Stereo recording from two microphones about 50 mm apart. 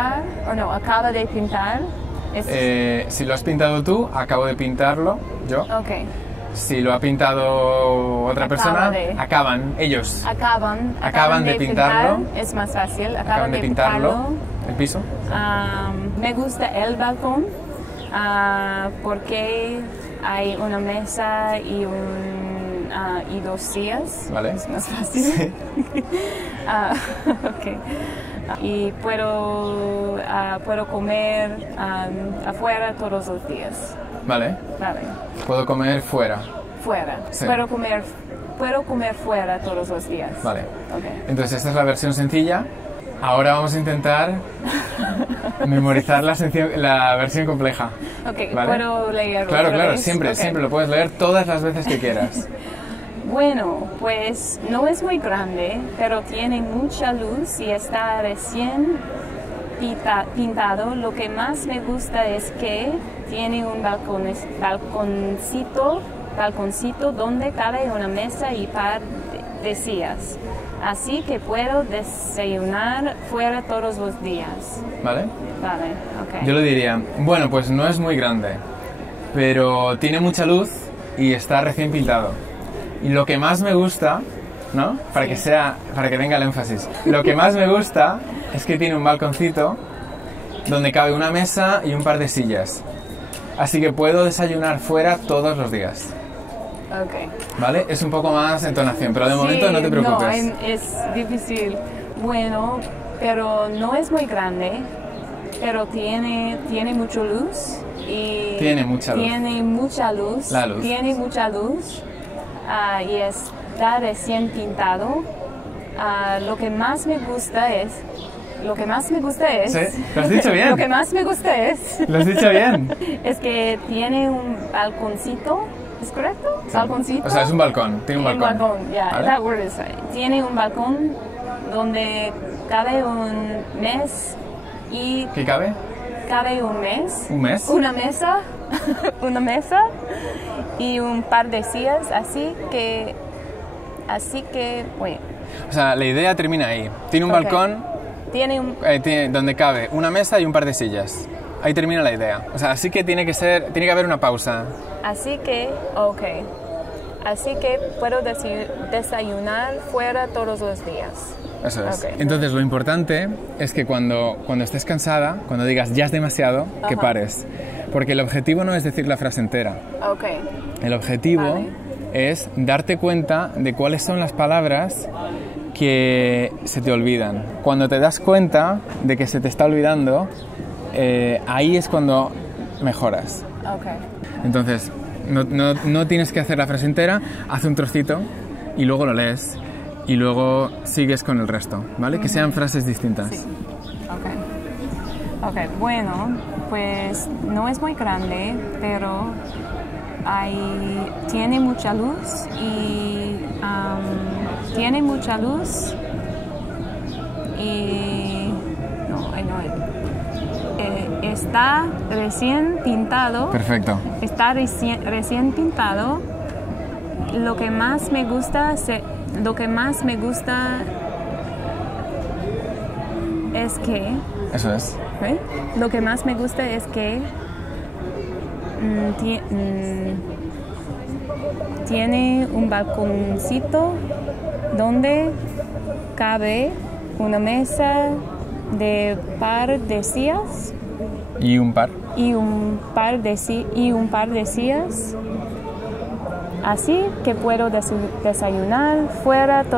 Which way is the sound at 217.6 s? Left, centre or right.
Left.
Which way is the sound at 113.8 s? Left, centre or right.
Left.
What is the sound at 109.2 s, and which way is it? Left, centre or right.
Speech, left.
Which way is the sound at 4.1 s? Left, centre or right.
Right.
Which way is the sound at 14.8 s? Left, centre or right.
Right.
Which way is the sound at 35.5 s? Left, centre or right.
Right.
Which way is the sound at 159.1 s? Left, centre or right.
Left.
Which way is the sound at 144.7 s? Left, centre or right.
Left.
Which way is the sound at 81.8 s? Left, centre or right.
Right.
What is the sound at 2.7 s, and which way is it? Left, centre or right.
Speech, right.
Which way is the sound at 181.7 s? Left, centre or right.
Right.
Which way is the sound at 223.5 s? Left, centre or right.
Left.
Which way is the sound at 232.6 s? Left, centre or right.
Left.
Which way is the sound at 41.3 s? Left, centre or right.
Right.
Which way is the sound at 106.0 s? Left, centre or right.
Left.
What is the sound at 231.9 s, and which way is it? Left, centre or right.
A woman's voice, left.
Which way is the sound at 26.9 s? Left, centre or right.
Left.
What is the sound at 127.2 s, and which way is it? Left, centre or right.
Speech, right.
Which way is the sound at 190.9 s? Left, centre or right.
Right.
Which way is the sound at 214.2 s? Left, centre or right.
Left.